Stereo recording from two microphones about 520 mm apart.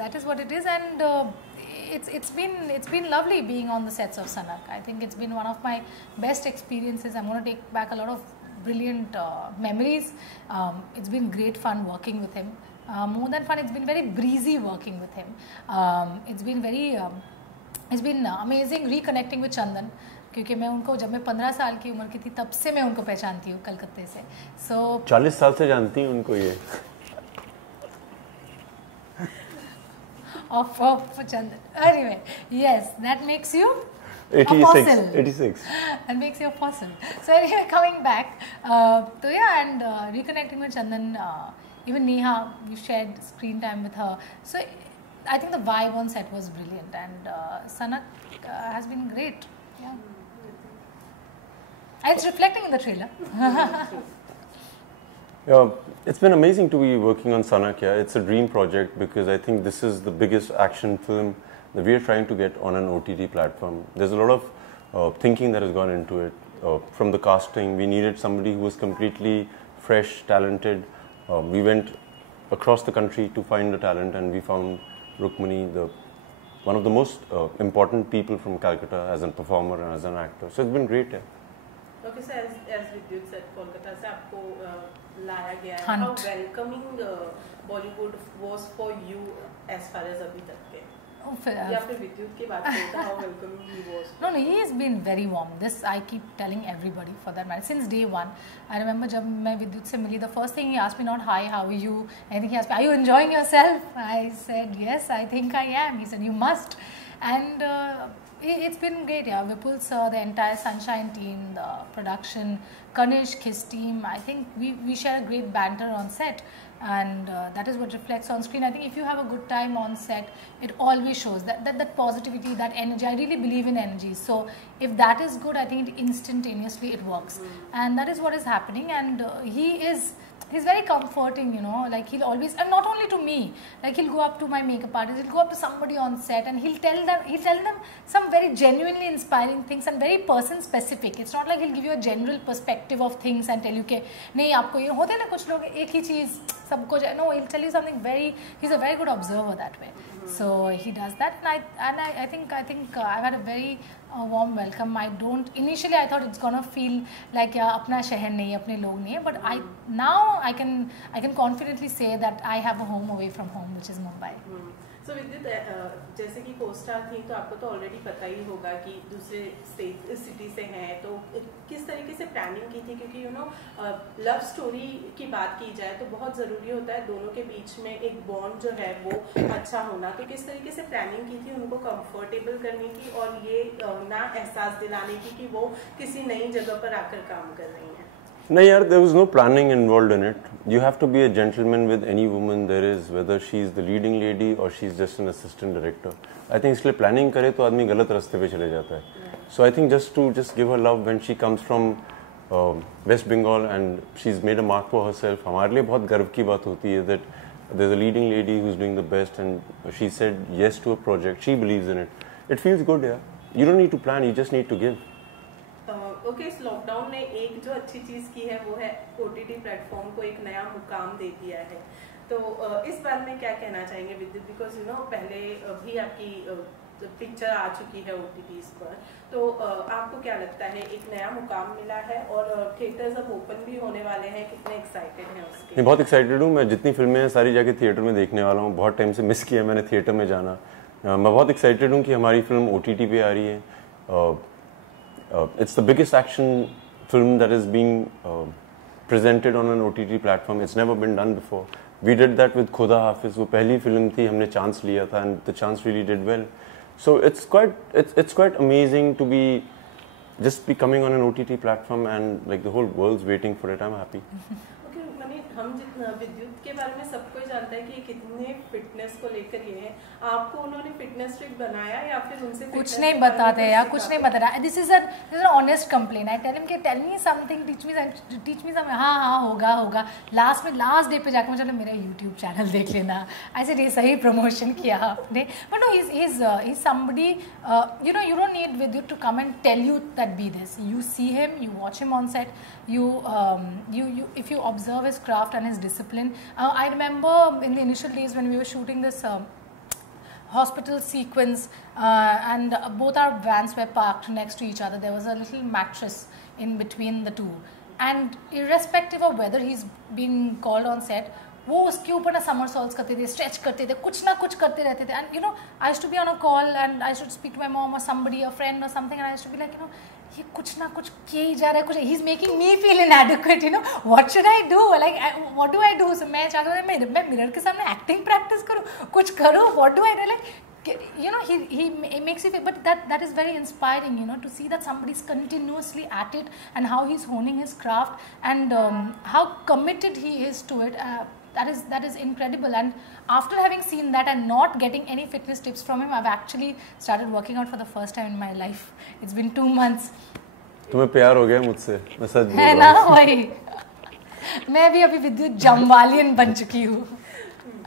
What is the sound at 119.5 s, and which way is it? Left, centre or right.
A woman's voice, left.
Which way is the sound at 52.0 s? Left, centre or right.
Left.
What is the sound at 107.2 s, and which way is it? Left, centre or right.
A woman's voice, left.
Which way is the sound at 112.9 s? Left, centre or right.
Left.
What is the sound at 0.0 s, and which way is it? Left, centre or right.
A woman's voice, left.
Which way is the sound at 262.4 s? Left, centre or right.
Right.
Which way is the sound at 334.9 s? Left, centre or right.
Left.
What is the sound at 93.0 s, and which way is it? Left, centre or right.
A woman's voice, left.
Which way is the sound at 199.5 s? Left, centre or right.
Right.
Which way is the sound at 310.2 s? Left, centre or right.
Left.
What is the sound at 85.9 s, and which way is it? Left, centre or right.
A woman's voice, left.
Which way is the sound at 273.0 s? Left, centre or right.
Left.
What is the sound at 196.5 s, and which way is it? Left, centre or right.
Speech, right.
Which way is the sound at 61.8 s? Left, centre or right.
Right.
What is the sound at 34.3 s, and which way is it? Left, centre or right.
Speech, right.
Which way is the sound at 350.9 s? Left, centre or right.
Right.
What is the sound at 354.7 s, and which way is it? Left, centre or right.
A woman's voice, left.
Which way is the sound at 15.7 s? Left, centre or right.
Left.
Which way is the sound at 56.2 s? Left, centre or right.
Right.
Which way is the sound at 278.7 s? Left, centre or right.
Left.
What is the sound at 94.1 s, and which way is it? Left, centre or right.
A woman's voice, left.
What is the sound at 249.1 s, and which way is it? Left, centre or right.
Speech, right.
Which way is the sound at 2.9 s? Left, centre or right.
Left.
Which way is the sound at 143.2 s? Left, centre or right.
Left.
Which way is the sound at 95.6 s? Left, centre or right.
Left.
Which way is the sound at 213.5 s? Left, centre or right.
Right.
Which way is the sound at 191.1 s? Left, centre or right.
Right.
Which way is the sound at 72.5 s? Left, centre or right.
Right.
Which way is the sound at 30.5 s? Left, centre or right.
Left.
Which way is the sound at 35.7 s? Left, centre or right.
Left.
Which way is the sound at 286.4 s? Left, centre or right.
Left.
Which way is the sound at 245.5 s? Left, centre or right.
Right.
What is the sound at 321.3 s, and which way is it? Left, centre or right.
A woman's voice, left.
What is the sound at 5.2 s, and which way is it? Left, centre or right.
A woman's voice, left.